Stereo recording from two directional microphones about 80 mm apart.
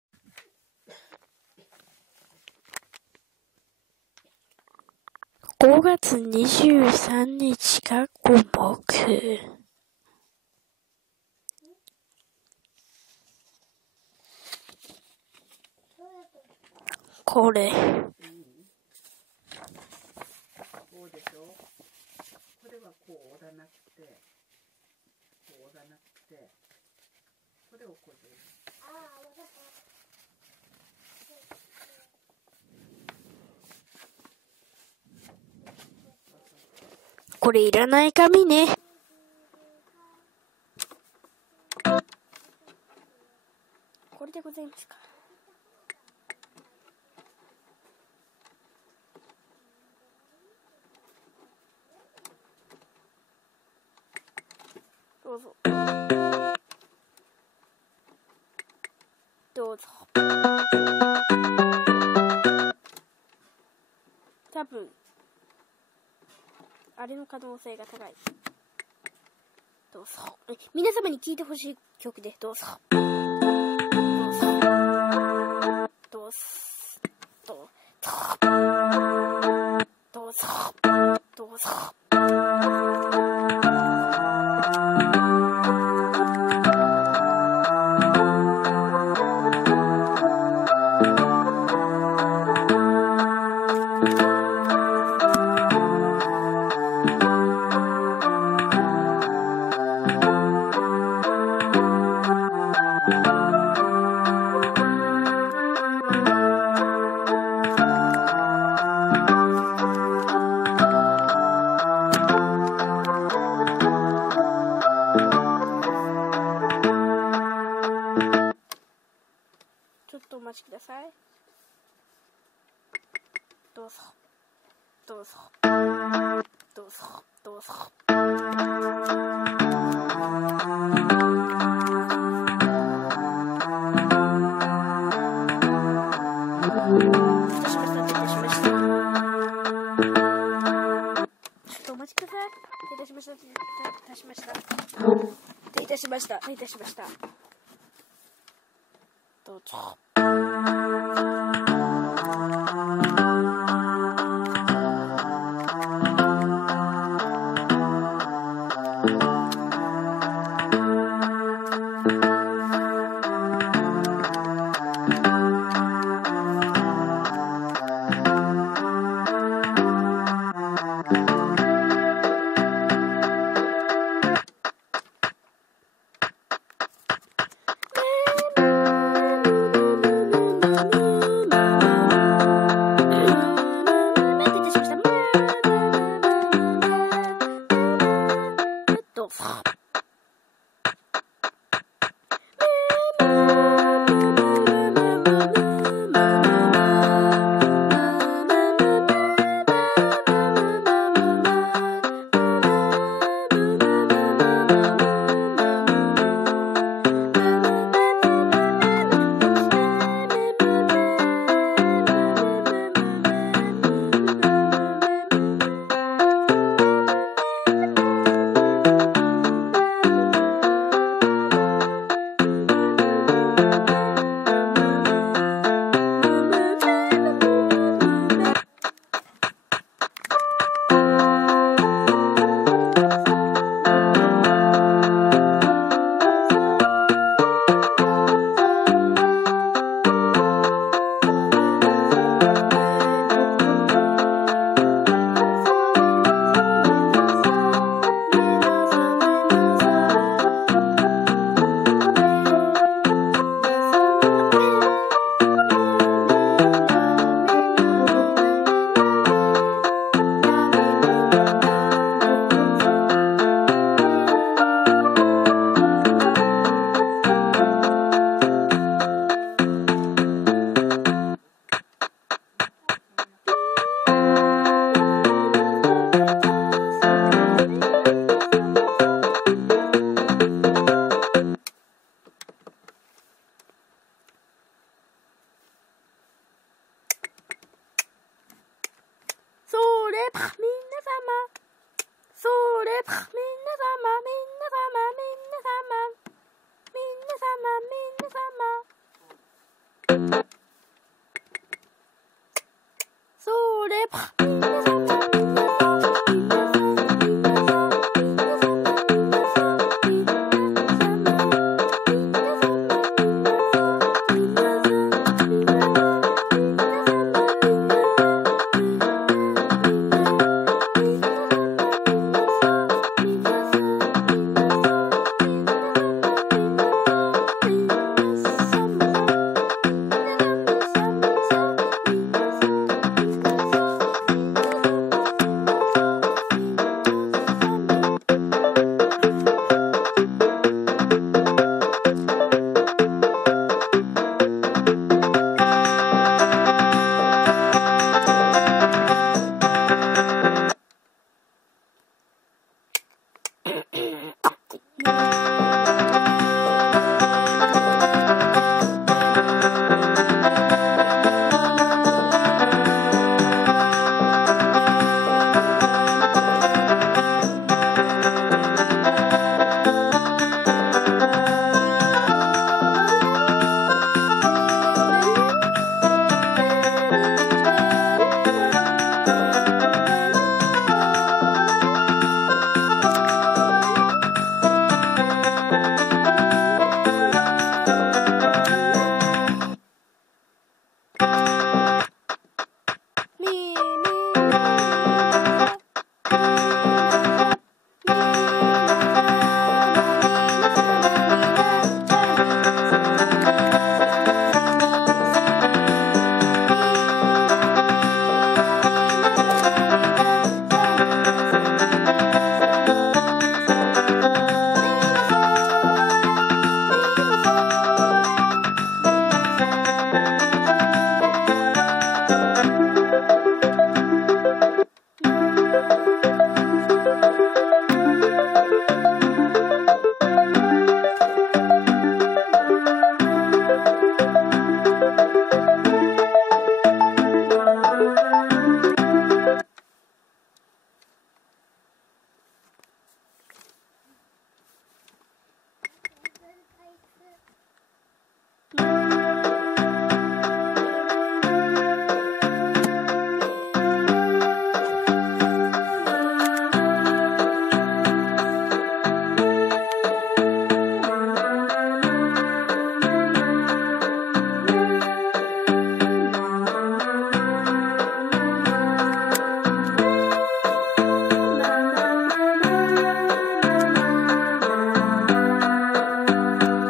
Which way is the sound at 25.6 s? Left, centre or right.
Centre.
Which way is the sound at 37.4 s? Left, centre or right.
Right.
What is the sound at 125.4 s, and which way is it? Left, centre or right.
Keyboard, left.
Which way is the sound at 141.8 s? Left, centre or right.
Left.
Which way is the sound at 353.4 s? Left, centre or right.
Right.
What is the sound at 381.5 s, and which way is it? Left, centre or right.
Music, left.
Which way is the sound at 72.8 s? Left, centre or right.
Left.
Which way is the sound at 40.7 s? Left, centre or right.
Left.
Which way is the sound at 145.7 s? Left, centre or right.
Right.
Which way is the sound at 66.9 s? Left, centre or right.
Right.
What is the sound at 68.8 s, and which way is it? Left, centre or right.
Insect, left.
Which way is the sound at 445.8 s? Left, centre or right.
Left.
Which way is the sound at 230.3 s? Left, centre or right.
Left.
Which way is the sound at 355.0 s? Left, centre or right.
Left.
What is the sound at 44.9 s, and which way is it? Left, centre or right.
Whispering, right.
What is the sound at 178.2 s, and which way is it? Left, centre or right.
Music, left.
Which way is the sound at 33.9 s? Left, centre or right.
Centre.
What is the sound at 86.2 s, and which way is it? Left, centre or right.
Music, centre.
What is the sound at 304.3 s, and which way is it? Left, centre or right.
Music, left.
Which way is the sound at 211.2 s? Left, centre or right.
Left.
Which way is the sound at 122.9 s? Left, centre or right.
Left.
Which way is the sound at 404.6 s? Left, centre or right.
Left.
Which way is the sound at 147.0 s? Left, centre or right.
Right.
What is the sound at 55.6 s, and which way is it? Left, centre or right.
Music, left.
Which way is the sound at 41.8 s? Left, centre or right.
Left.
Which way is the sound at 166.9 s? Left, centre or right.
Left.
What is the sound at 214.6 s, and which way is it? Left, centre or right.
Music, left.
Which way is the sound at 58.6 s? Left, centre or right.
Left.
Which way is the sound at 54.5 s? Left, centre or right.
Left.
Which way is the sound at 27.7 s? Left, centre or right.
Centre.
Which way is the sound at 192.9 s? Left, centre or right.
Left.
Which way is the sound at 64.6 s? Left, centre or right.
Right.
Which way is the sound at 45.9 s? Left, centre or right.
Left.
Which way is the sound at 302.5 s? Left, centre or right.
Right.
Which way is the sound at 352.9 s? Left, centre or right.
Right.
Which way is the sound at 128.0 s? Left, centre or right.
Left.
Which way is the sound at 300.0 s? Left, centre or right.
Left.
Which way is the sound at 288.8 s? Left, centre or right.
Right.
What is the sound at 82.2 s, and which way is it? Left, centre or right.
Music, left.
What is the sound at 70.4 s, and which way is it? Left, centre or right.
Speech, right.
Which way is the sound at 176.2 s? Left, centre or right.
Left.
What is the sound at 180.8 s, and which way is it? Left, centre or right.
Music, left.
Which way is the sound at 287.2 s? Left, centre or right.
Left.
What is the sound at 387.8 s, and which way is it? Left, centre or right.
Music, centre.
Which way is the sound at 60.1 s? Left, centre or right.
Left.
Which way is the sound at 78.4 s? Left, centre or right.
Left.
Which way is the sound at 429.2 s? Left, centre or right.
Left.